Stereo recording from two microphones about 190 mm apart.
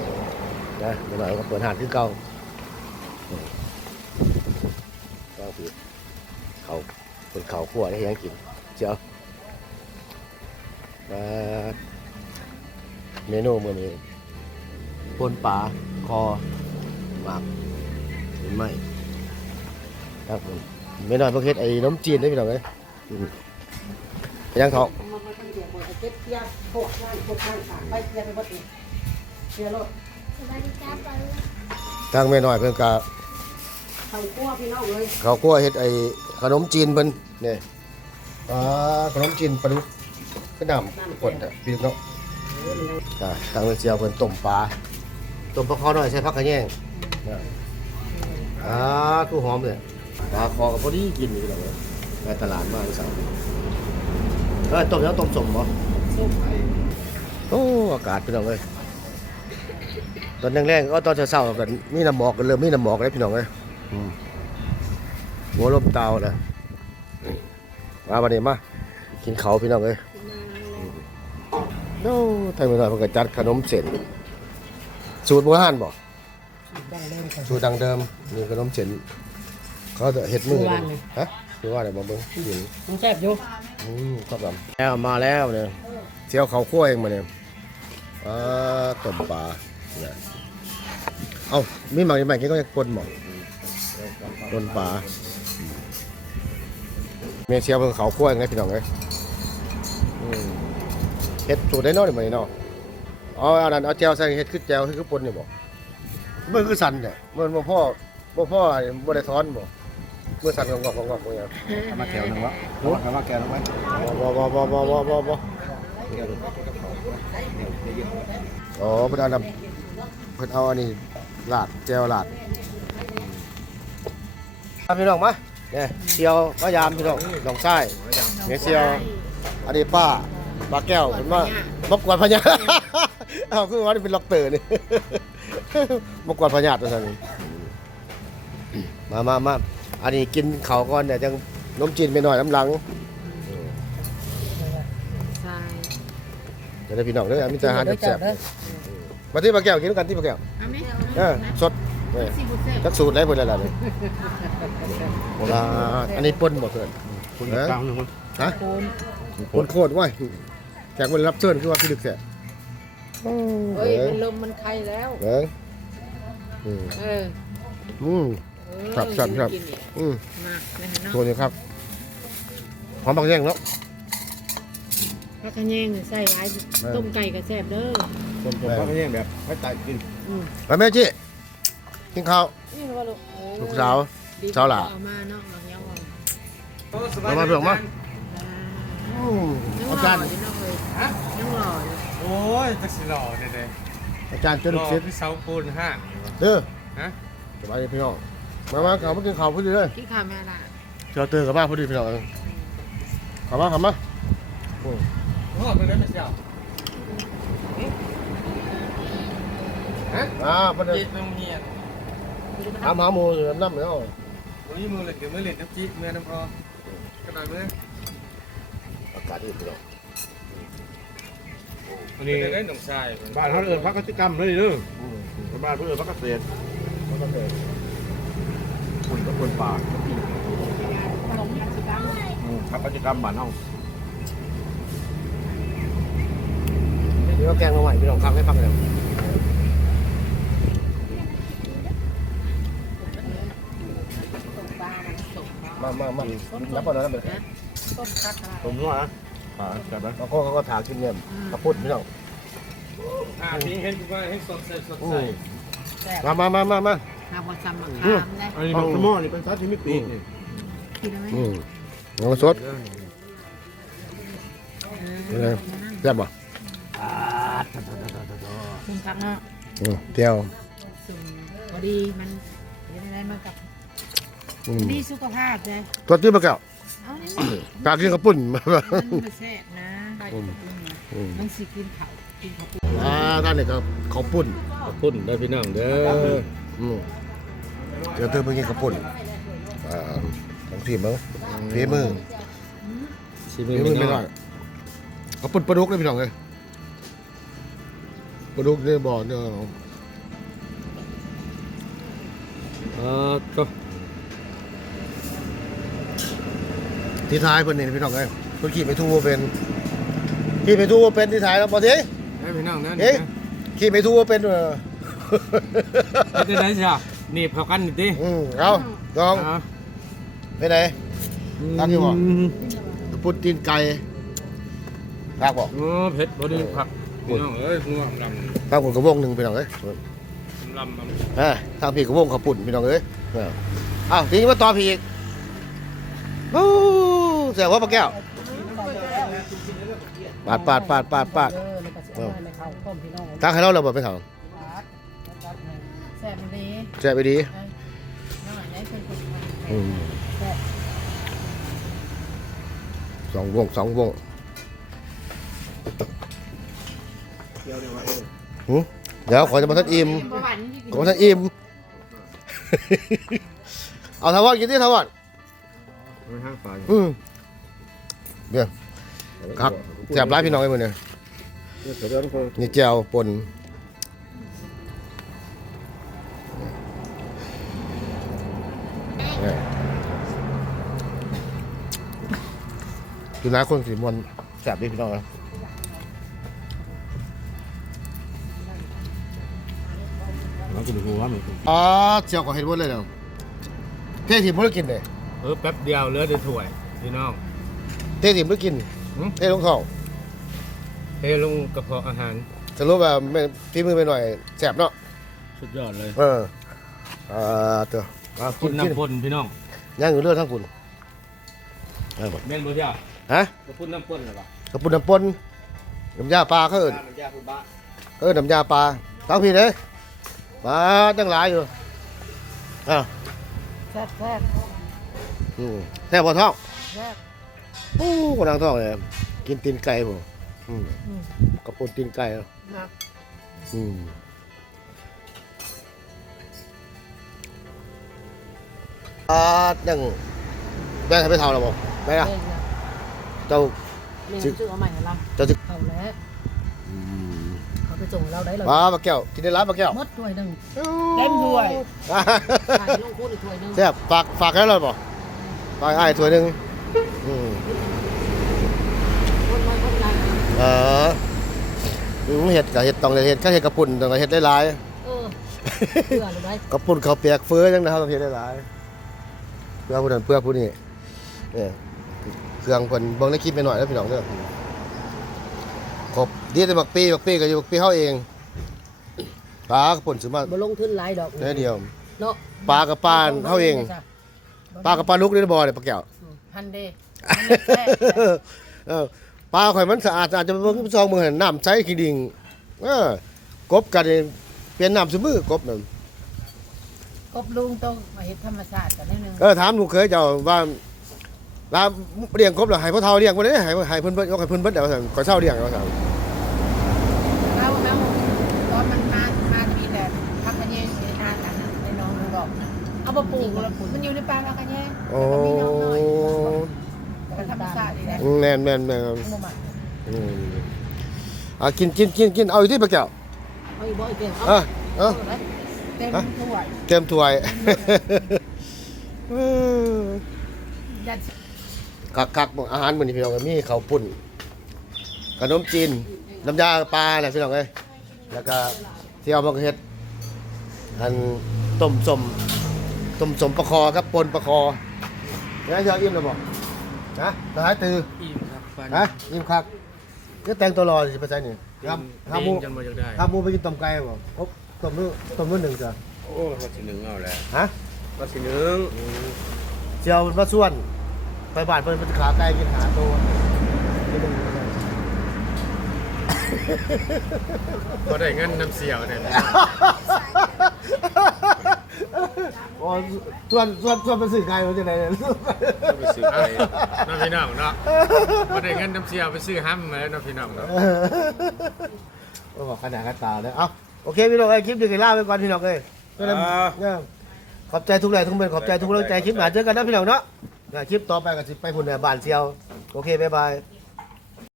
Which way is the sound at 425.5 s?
Centre (ahead or behind).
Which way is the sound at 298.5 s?
Centre (ahead or behind).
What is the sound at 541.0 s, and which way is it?
Speech, 5° left (ahead or behind).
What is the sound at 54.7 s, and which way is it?
Speech, centre (ahead or behind).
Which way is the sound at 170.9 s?
5° left (ahead or behind).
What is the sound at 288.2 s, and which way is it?
Speech, 10° right (ahead or behind).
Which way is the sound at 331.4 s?
Centre (ahead or behind).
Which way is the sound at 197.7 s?
30° left (ahead or behind).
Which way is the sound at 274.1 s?
Centre (ahead or behind).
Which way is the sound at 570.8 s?
15° left (ahead or behind).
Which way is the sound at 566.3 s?
15° left (ahead or behind).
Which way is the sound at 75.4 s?
20° right (ahead or behind).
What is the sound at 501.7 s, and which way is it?
Speech, 10° right (ahead or behind).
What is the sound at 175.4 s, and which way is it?
Speech, 40° right (ahead or behind).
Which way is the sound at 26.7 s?
10° right (ahead or behind).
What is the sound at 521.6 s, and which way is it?
Speech, 5° right (ahead or behind).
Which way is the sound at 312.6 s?
35° right (ahead or behind).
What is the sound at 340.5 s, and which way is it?
Speech, centre (ahead or behind).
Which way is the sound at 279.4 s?
65° right (ahead or behind).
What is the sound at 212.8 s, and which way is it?
Speech, 30° left (ahead or behind).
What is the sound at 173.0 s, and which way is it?
Speech, 10° left (ahead or behind).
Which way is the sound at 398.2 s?
Centre (ahead or behind).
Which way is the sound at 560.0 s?
15° left (ahead or behind).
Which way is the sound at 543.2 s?
Centre (ahead or behind).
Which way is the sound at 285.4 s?
30° right (ahead or behind).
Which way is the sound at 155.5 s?
10° right (ahead or behind).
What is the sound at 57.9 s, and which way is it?
Speech, centre (ahead or behind).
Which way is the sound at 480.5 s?
10° left (ahead or behind).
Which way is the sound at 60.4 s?
Centre (ahead or behind).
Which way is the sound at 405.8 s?
10° right (ahead or behind).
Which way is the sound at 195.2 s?
Centre (ahead or behind).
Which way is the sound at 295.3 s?
Centre (ahead or behind).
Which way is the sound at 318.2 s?
Centre (ahead or behind).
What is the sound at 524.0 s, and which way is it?
Speech, 5° right (ahead or behind).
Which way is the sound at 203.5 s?
5° right (ahead or behind).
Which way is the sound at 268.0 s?
5° left (ahead or behind).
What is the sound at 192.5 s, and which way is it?
Speech, 15° left (ahead or behind).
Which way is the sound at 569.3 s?
15° left (ahead or behind).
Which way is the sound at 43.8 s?
5° left (ahead or behind).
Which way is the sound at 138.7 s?
Centre (ahead or behind).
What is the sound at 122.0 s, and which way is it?
Speech, 30° left (ahead or behind).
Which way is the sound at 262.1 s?
5° left (ahead or behind).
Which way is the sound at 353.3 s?
Centre (ahead or behind).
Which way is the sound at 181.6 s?
Centre (ahead or behind).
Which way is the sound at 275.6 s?
20° right (ahead or behind).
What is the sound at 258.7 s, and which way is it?
Speech, 5° left (ahead or behind).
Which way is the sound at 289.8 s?
Centre (ahead or behind).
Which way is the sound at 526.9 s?
Centre (ahead or behind).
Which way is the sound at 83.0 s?
60° right (ahead or behind).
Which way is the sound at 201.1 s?
5° left (ahead or behind).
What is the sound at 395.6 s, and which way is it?
Speech, 40° right (ahead or behind).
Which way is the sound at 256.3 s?
5° left (ahead or behind).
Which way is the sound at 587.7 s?
15° left (ahead or behind).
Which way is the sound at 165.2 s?
Centre (ahead or behind).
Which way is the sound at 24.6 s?
5° right (ahead or behind).